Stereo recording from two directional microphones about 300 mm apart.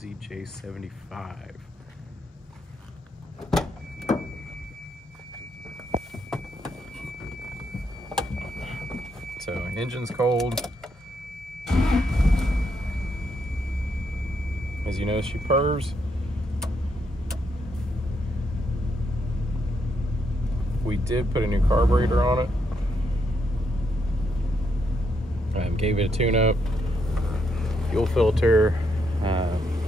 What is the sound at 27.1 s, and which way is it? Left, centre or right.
Vehicle, centre.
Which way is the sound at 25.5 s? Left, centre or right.
Right.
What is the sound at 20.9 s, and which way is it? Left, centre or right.
Speech, centre.